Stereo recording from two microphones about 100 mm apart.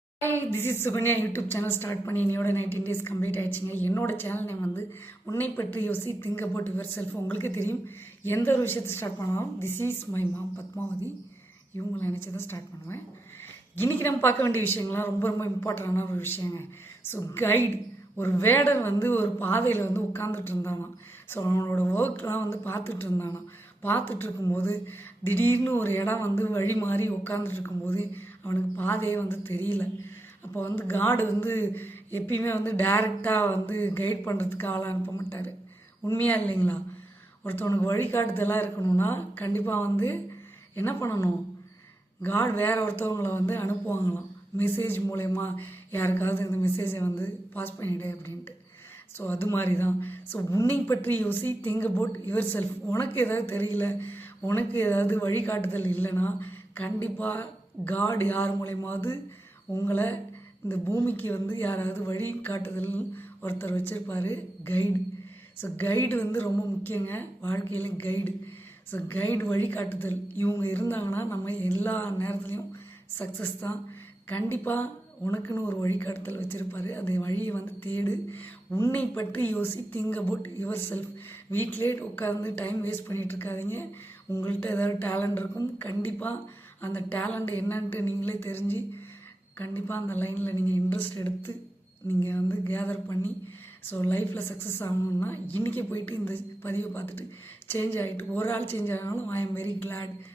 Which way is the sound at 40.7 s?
25° left (ahead or behind).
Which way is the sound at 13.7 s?
20° left (ahead or behind).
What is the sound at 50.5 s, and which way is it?
A woman's voice, 30° left (ahead or behind).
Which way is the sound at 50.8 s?
20° left (ahead or behind).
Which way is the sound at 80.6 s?
20° left (ahead or behind).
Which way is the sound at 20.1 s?
20° left (ahead or behind).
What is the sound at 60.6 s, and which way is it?
A woman's voice, 20° left (ahead or behind).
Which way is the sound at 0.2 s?
20° left (ahead or behind).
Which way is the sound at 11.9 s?
20° left (ahead or behind).